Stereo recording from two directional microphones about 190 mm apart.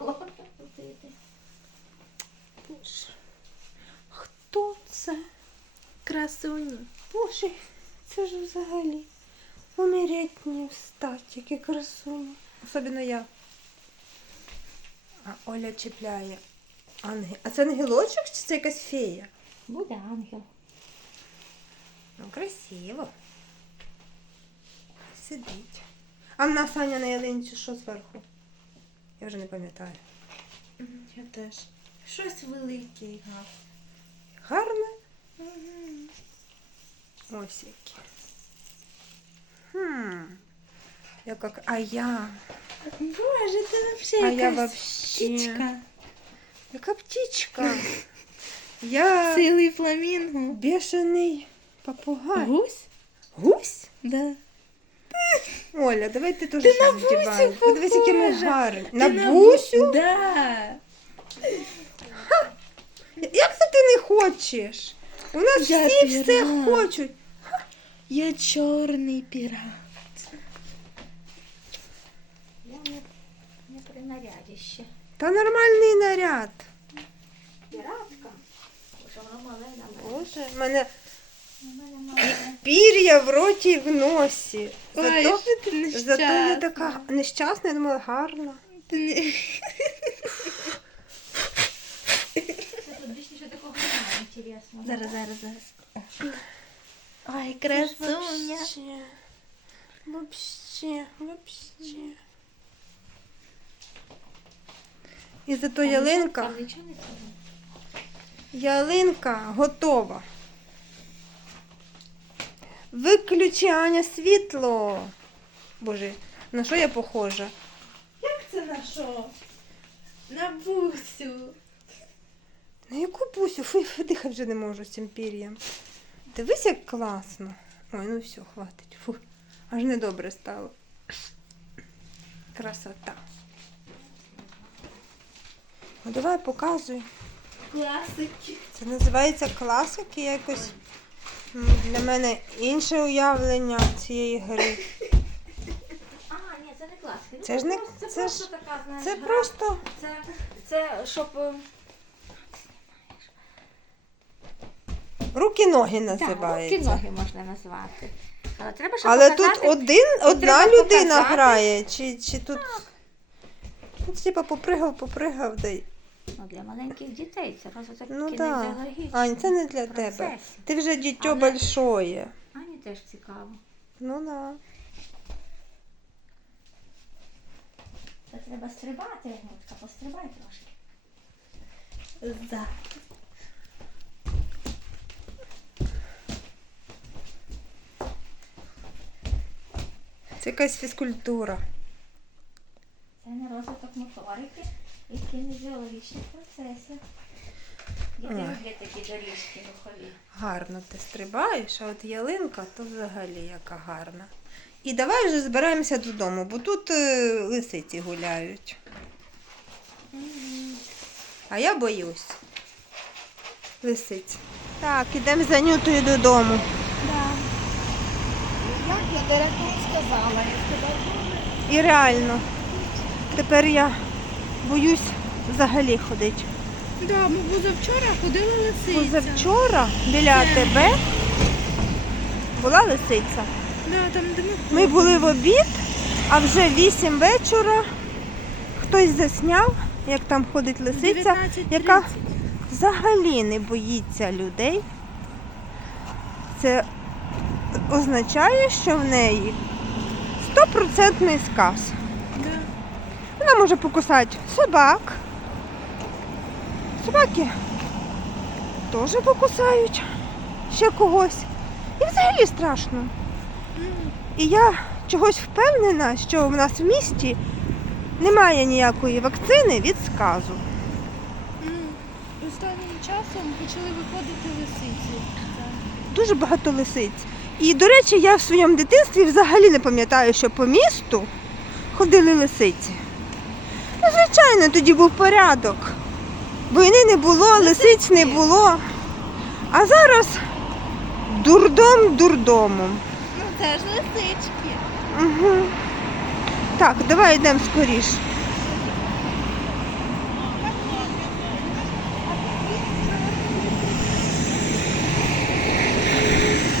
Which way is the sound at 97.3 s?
35° left (ahead or behind).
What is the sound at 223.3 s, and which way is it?
Speech, 5° left (ahead or behind).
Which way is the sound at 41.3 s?
5° right (ahead or behind).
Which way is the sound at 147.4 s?
Centre (ahead or behind).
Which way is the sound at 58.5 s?
5° right (ahead or behind).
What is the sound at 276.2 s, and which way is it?
Speech, 5° left (ahead or behind).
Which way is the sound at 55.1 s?
40° left (ahead or behind).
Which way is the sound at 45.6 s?
50° left (ahead or behind).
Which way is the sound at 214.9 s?
Centre (ahead or behind).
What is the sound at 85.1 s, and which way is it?
Speech, 50° left (ahead or behind).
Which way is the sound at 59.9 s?
70° left (ahead or behind).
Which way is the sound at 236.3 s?
10° left (ahead or behind).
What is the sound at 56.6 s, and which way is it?
Speech, 65° left (ahead or behind).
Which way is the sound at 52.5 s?
45° left (ahead or behind).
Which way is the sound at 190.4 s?
Centre (ahead or behind).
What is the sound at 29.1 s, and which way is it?
Speech, 15° right (ahead or behind).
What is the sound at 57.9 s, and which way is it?
Speech, 50° left (ahead or behind).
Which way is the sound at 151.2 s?
5° left (ahead or behind).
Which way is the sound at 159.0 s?
Centre (ahead or behind).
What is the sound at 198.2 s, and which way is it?
Speech, 10° right (ahead or behind).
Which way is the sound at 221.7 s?
5° left (ahead or behind).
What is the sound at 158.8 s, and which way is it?
Speech, 20° left (ahead or behind).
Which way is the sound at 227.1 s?
65° left (ahead or behind).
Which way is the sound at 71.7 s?
70° left (ahead or behind).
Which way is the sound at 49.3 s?
45° left (ahead or behind).